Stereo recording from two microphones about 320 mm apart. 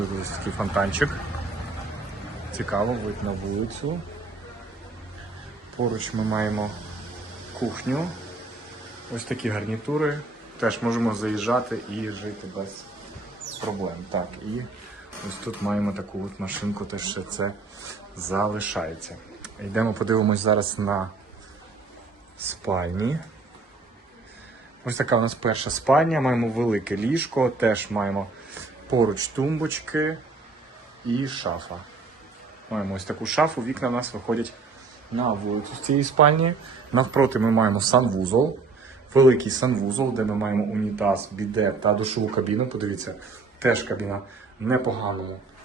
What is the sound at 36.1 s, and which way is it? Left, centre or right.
Speech, right.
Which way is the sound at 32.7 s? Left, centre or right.
Centre.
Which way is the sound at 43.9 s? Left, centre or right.
Centre.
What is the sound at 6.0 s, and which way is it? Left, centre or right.
Speech, centre.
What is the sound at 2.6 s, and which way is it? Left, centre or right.
Speech, centre.